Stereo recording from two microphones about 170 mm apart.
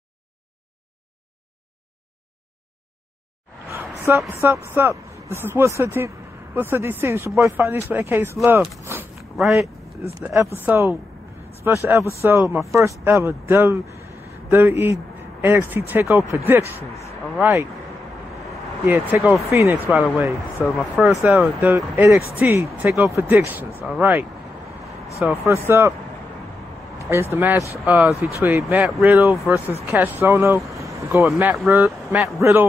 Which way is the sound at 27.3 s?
10° right (ahead or behind).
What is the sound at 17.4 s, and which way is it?
Speech, 15° right (ahead or behind).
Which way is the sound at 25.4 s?
15° right (ahead or behind).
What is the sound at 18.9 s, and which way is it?
Speech, 10° right (ahead or behind).